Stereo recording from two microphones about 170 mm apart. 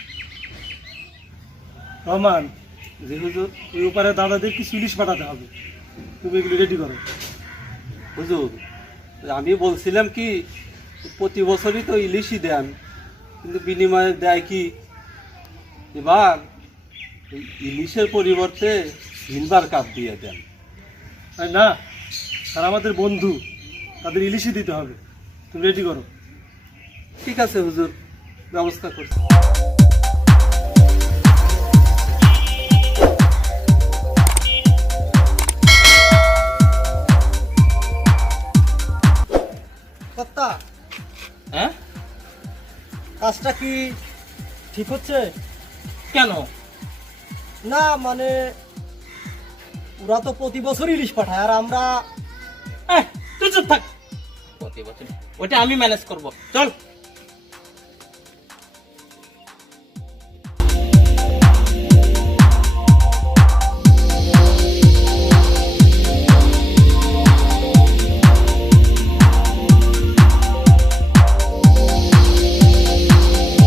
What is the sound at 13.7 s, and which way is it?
A man's voice, centre (ahead or behind).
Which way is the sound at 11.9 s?
Centre (ahead or behind).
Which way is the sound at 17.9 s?
Centre (ahead or behind).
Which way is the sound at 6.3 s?
15° right (ahead or behind).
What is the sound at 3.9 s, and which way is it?
Speech, 15° right (ahead or behind).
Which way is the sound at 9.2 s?
Centre (ahead or behind).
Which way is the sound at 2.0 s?
15° right (ahead or behind).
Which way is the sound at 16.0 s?
Centre (ahead or behind).